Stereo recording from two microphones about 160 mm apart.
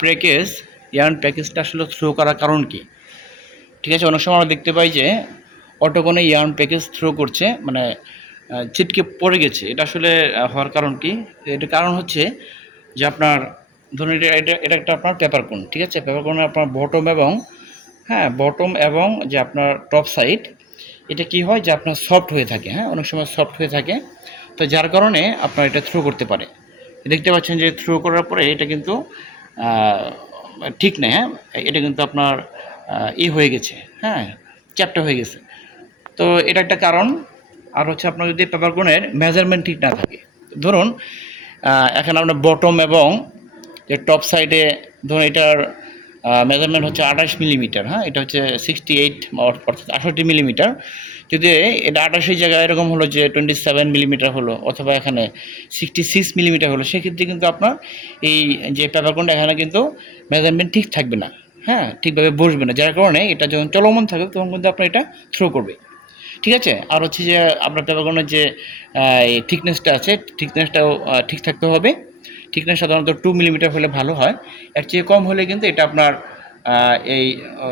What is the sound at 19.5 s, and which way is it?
Speech, 55° right (ahead or behind).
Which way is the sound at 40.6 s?
55° right (ahead or behind).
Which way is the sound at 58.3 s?
45° right (ahead or behind).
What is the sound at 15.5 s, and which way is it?
Speech, 60° right (ahead or behind).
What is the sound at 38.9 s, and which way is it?
A man's voice, 70° right (ahead or behind).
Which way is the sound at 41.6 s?
40° right (ahead or behind).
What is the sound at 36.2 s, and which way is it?
Speech, 60° right (ahead or behind).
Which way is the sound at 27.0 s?
65° right (ahead or behind).